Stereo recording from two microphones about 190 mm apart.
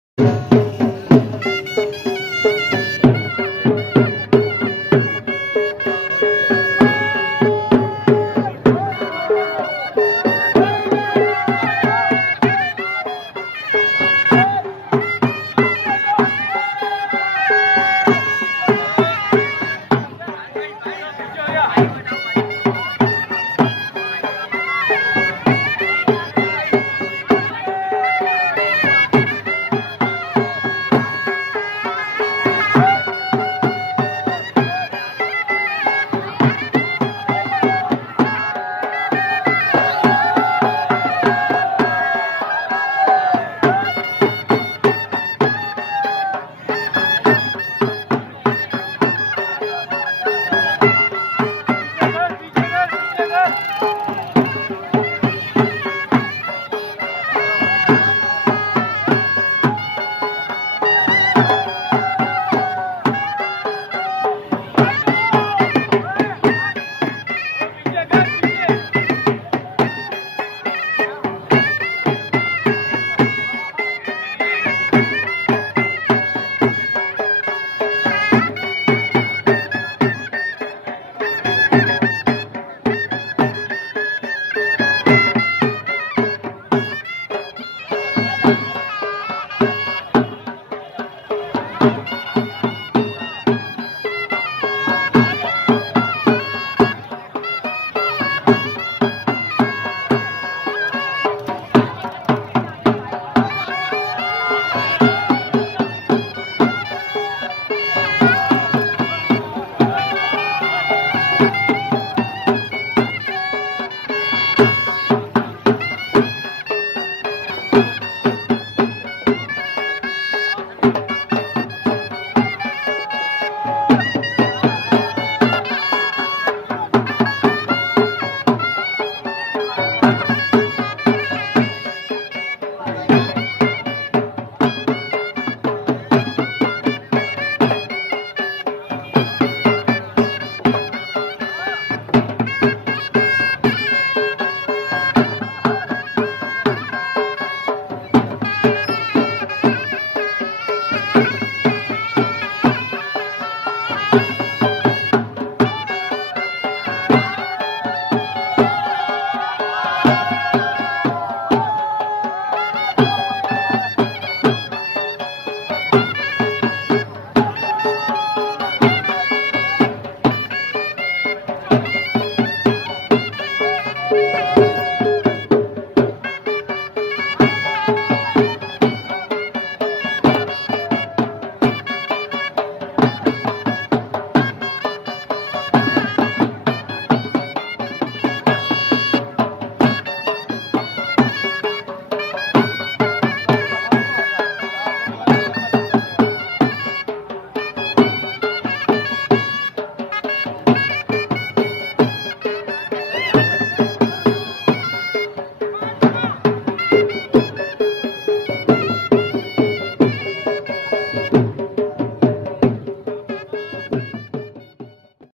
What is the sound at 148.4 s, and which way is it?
Music, 35° left (ahead or behind).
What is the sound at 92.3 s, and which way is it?
Music, 30° left (ahead or behind).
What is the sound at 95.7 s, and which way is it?
Music, 20° left (ahead or behind).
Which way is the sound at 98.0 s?
20° left (ahead or behind).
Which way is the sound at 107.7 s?
25° left (ahead or behind).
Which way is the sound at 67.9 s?
60° left (ahead or behind).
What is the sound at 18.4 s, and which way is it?
Music, 25° left (ahead or behind).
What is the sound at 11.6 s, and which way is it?
Music, 45° left (ahead or behind).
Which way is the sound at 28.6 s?
30° left (ahead or behind).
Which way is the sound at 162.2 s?
20° left (ahead or behind).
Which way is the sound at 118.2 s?
40° left (ahead or behind).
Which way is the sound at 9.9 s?
30° left (ahead or behind).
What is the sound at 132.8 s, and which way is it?
Music, 40° left (ahead or behind).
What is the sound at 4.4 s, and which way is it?
Music, 25° left (ahead or behind).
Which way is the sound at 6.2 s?
15° left (ahead or behind).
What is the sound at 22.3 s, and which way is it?
Music, 35° left (ahead or behind).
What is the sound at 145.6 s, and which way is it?
Music, 15° left (ahead or behind).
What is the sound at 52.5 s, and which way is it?
Music, 5° right (ahead or behind).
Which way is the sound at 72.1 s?
40° left (ahead or behind).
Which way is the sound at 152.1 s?
25° left (ahead or behind).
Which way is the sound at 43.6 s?
20° left (ahead or behind).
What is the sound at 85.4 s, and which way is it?
Music, 35° left (ahead or behind).